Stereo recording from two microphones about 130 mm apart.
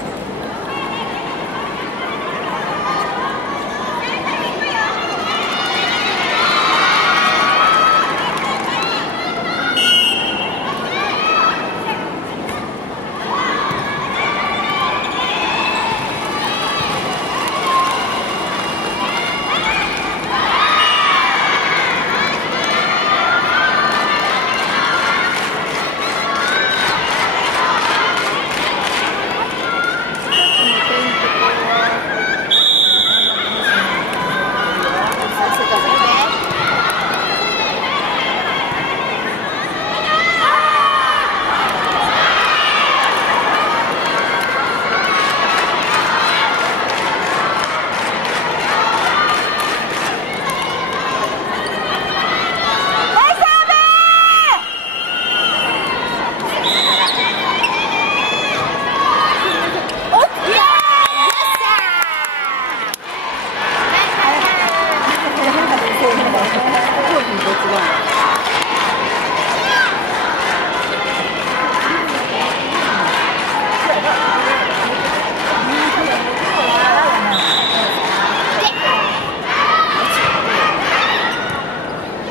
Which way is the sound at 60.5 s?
15° right (ahead or behind).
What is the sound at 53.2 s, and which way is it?
Crowd, 15° right (ahead or behind).